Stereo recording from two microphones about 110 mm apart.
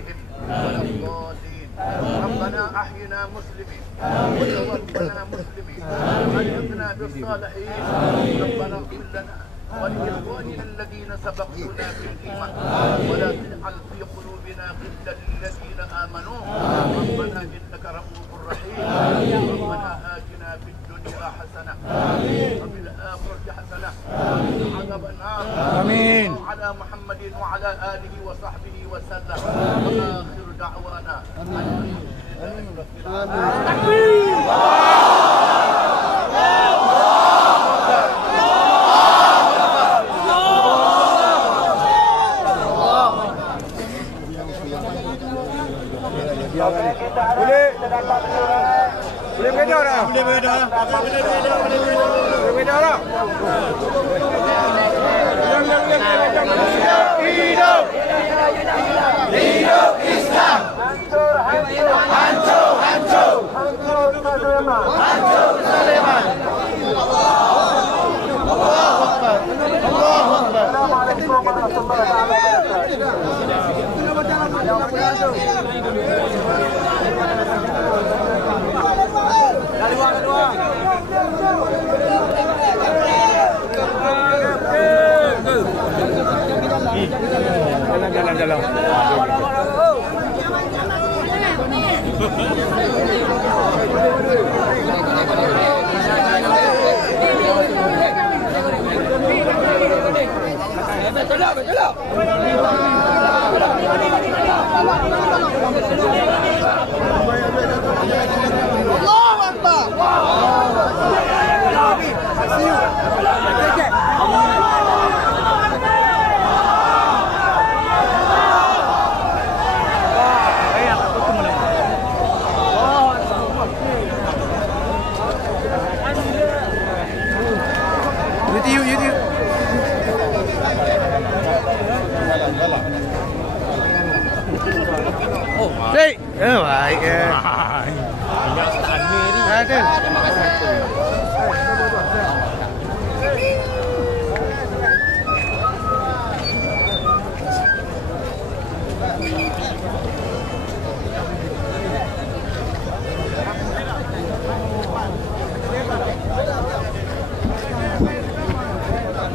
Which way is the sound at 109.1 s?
45° right (ahead or behind).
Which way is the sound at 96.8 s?
50° right (ahead or behind).